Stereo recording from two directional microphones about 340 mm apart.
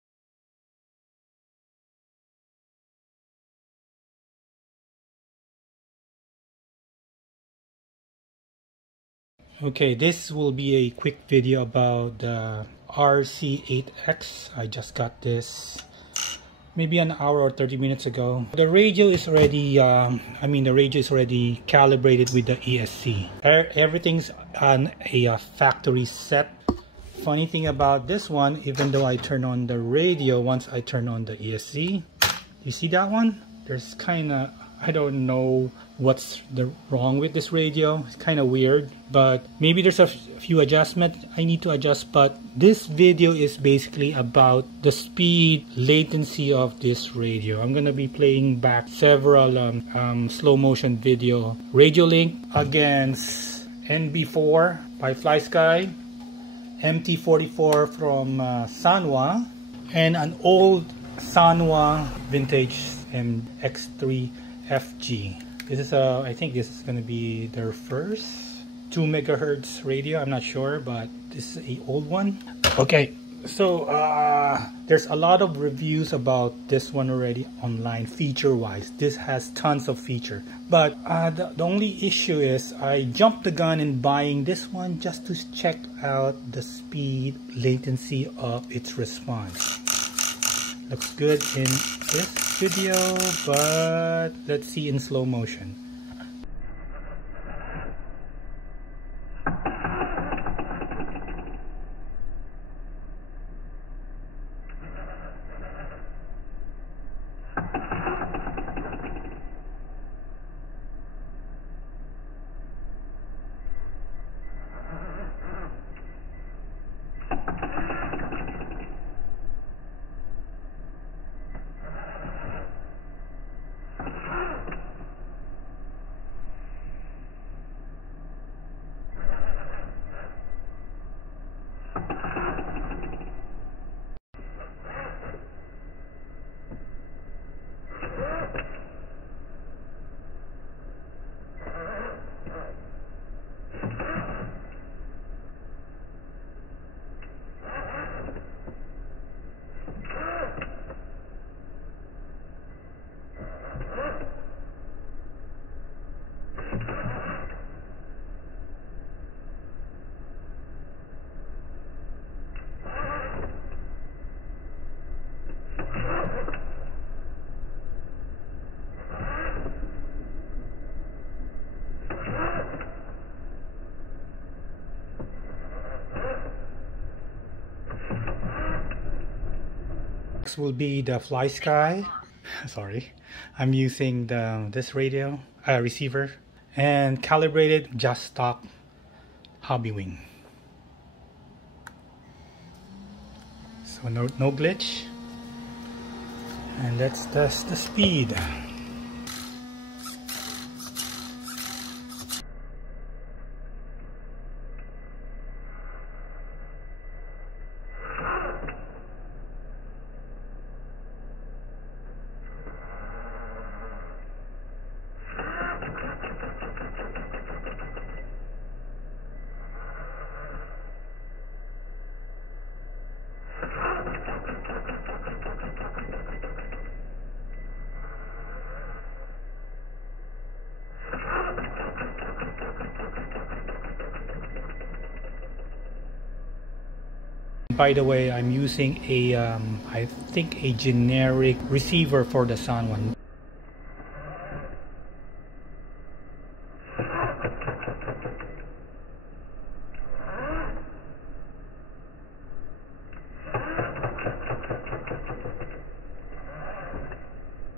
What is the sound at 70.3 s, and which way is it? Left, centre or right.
Speech, centre.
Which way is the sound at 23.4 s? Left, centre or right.
Centre.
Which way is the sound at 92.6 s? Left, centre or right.
Centre.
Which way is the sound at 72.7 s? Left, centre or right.
Centre.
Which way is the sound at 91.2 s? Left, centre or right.
Centre.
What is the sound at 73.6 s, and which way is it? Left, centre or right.
Speech, centre.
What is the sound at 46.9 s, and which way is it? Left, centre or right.
Speech, centre.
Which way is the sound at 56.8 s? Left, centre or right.
Centre.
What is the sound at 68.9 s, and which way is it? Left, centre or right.
Speech, centre.